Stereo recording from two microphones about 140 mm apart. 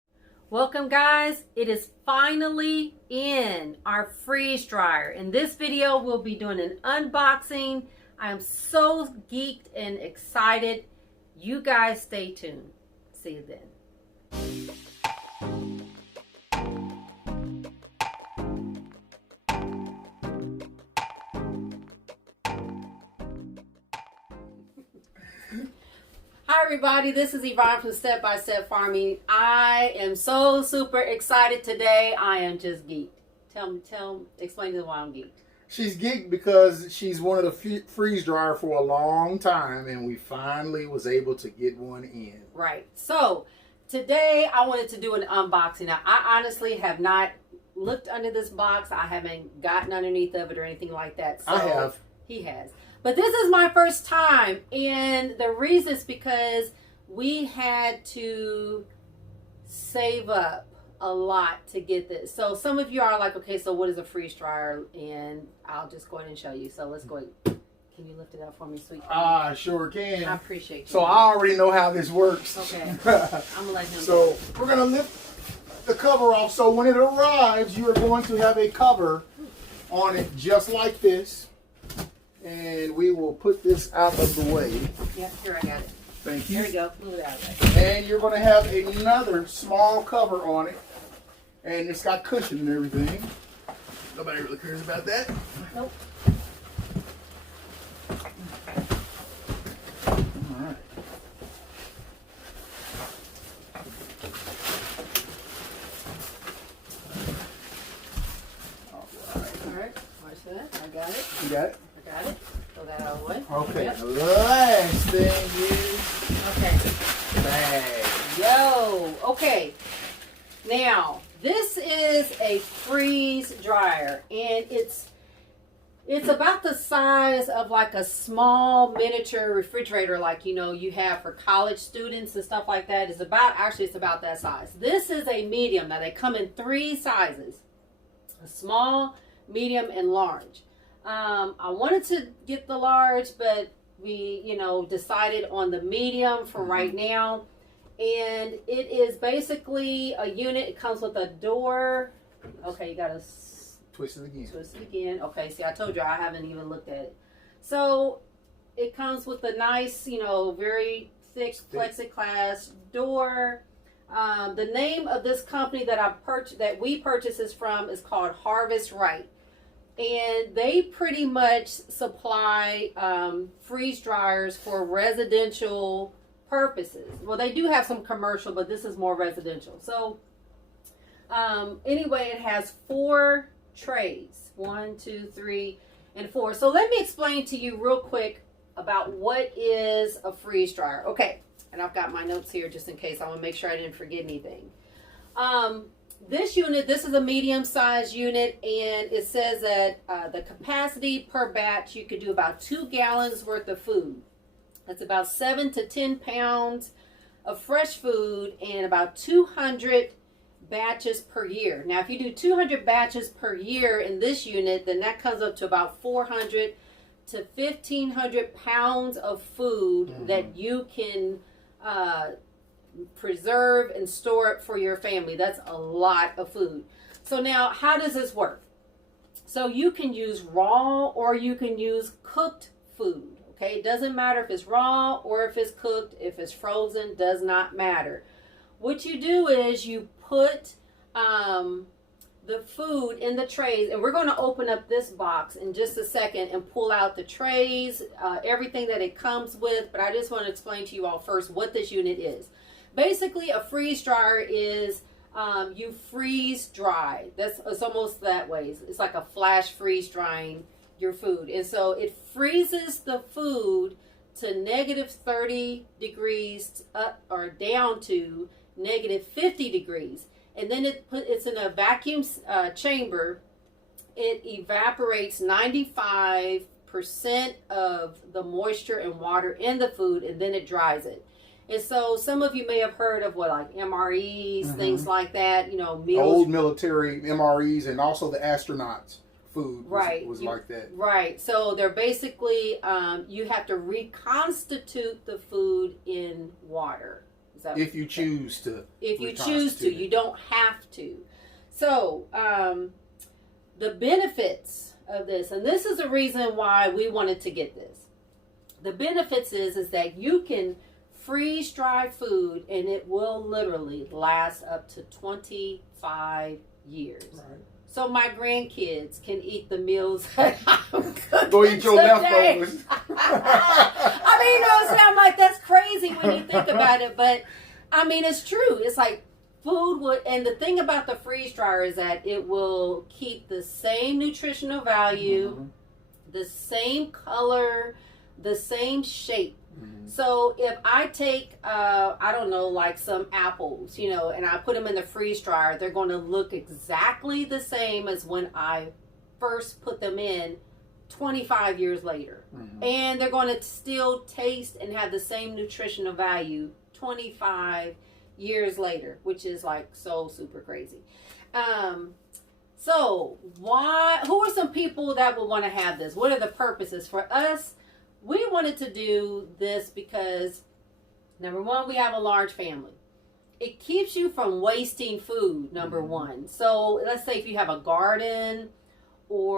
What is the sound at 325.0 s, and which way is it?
A woman's voice, 35° right (ahead or behind).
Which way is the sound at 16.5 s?
Centre (ahead or behind).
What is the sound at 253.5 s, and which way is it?
A woman's voice, 40° right (ahead or behind).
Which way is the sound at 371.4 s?
35° right (ahead or behind).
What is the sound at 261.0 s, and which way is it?
A woman's voice, 40° right (ahead or behind).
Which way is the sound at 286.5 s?
20° left (ahead or behind).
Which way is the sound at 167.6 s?
30° right (ahead or behind).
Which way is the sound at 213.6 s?
35° right (ahead or behind).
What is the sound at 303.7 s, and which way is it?
Speech, 35° right (ahead or behind).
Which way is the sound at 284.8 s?
35° right (ahead or behind).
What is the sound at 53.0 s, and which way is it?
A woman's voice, 35° right (ahead or behind).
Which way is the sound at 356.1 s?
30° right (ahead or behind).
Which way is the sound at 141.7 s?
30° right (ahead or behind).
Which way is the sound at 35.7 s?
20° left (ahead or behind).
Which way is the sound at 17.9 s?
Centre (ahead or behind).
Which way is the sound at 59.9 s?
30° right (ahead or behind).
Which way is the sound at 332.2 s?
35° right (ahead or behind).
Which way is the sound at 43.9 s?
30° right (ahead or behind).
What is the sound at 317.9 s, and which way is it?
A woman's voice, 35° right (ahead or behind).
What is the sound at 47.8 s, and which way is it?
A woman's voice, 35° right (ahead or behind).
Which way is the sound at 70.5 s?
30° right (ahead or behind).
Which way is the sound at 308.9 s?
35° right (ahead or behind).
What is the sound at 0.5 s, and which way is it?
A woman's voice, 10° left (ahead or behind).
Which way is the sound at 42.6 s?
40° right (ahead or behind).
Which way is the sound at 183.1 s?
20° right (ahead or behind).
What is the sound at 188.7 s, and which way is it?
A man's voice, 25° right (ahead or behind).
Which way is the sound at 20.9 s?
Centre (ahead or behind).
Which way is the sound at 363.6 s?
35° right (ahead or behind).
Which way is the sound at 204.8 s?
35° right (ahead or behind).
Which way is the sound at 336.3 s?
35° right (ahead or behind).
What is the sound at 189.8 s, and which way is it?
Speech, 35° right (ahead or behind).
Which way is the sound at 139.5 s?
35° right (ahead or behind).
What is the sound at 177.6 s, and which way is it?
A woman's voice, 35° right (ahead or behind).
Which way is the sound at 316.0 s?
35° right (ahead or behind).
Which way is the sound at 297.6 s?
30° right (ahead or behind).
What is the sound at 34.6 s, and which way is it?
A woman's voice, 30° right (ahead or behind).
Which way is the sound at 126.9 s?
35° right (ahead or behind).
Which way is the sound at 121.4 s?
35° right (ahead or behind).